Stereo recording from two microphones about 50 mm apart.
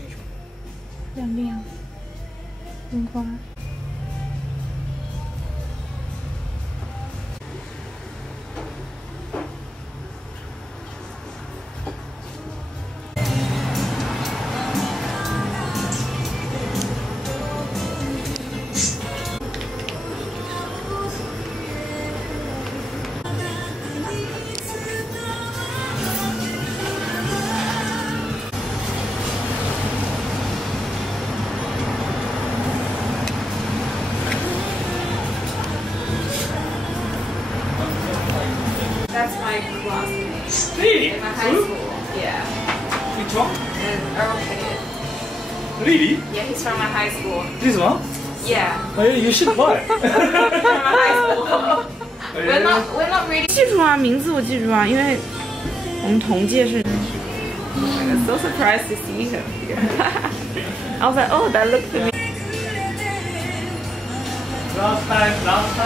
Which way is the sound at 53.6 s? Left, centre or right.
Centre.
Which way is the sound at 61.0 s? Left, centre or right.
Centre.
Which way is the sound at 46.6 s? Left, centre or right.
Centre.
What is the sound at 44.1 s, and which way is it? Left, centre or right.
Music, centre.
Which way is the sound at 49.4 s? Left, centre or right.
Centre.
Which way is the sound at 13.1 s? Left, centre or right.
Centre.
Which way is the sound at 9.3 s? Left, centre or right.
Left.